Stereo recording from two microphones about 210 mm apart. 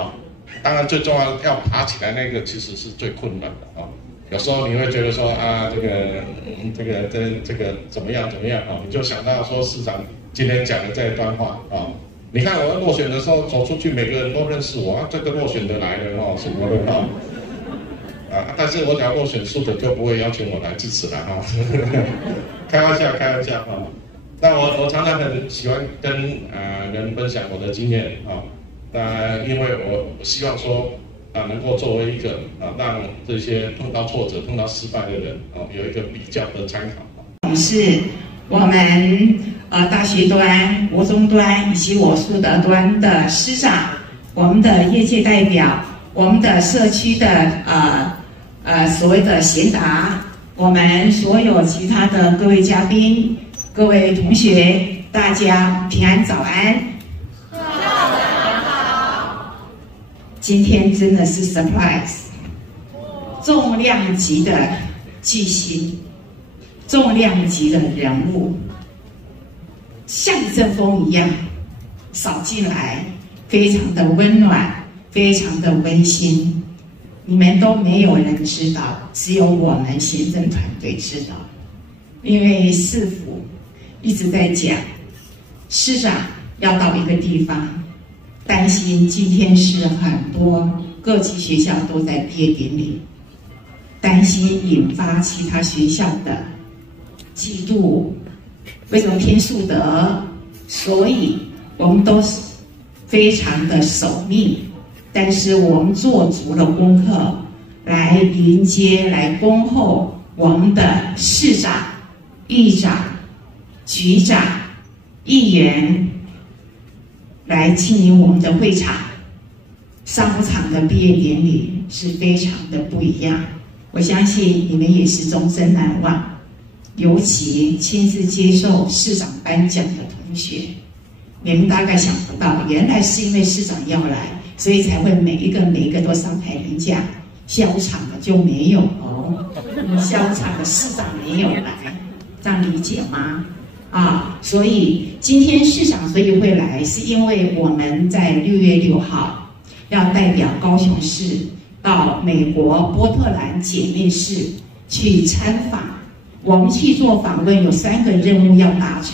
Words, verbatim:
啊。当然最重要要爬起来那个其实是最困难的啊。有时候你会觉得说啊，这个、嗯、这个这这个怎么样怎么样啊，你就想到说市长今天讲的这一段话啊。你看我落选的时候走出去，每个人都认识我啊，这个落选的来了哦，什么的啊。啊，但是我假如落选输的就不会邀请我来支持了哈。开玩笑，开玩笑啊。那我我常常很喜欢跟啊、呃、人分享我的经验啊。那因为我我希望说啊，能够作为一个啊，让这些碰到挫折、碰到失败的人啊，有一个比较的参考。是我们呃大学端、国中端以及我树德端的师长，我们的业界代表，我们的社区的呃。呃，所谓的贤达，我们所有其他的各位嘉宾、各位同学，大家平安早安。早安好。今天真的是 surprise， 重量级的巨星，重量级的人物，像一阵风一样扫进来，非常的温暖，非常的温馨。你们都没有人知道，只有我们行政团队知道。因为市府一直在讲，市长要到一个地方，担心今天是很多各级学校都在毕业典礼，担心引发其他学校的嫉妒。为什么偏树德？所以我们都是非常的守密。但是我们做足了功课，来迎接、来恭候我们的市长、议长、局长、议员来经营我们的会场。上午场的毕业典礼是非常的不一样，我相信你们也是终身难忘。尤其亲自接受市长颁奖的同学，你们大概想不到，原来是因为市长要来。所以才会每一个每一个都上台领奖，下午场的就没有哦。下午场的市长没有来，这样理解吗？啊，所以今天市长所以会来，是因为我们在六月六号要代表高雄市到美国波特兰姐妹市去参访。我们去做访问有三个任务要达成。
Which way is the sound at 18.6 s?
50° left (ahead or behind).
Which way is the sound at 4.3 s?
55° left (ahead or behind).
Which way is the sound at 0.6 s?
50° left (ahead or behind).